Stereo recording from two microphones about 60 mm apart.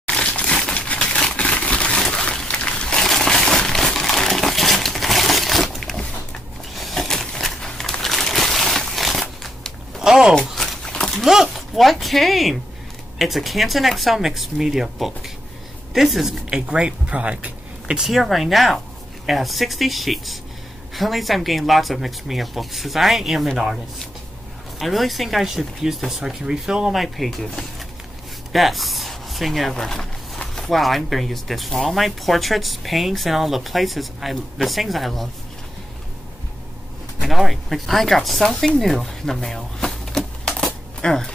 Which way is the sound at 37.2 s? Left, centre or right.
Centre.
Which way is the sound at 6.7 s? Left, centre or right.
Centre.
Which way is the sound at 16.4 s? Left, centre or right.
Centre.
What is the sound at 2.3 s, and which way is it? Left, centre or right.
Crumpling, centre.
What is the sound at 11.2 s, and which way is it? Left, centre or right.
A woman's voice, centre.